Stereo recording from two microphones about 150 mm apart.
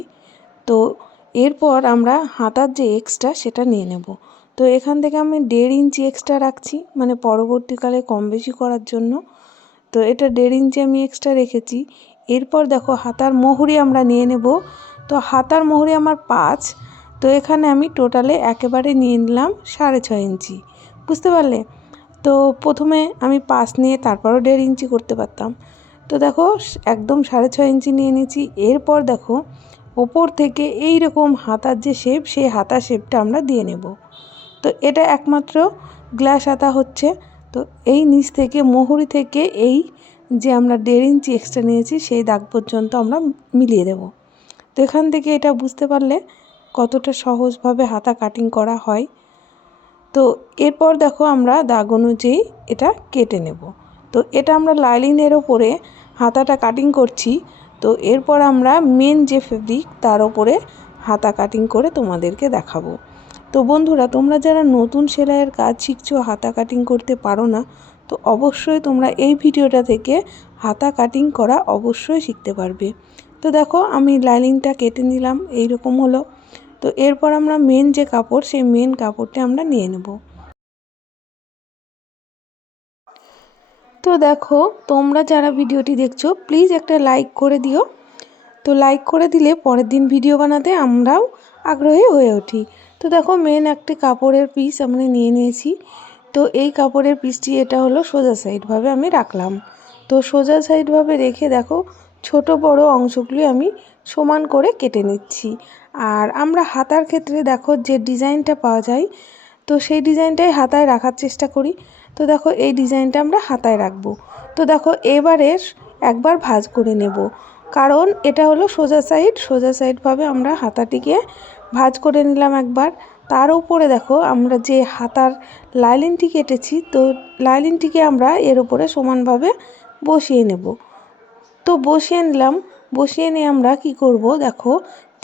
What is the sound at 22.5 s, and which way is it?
A woman's voice, 15° left (ahead or behind).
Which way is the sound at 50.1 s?
20° left (ahead or behind).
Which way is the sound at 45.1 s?
20° left (ahead or behind).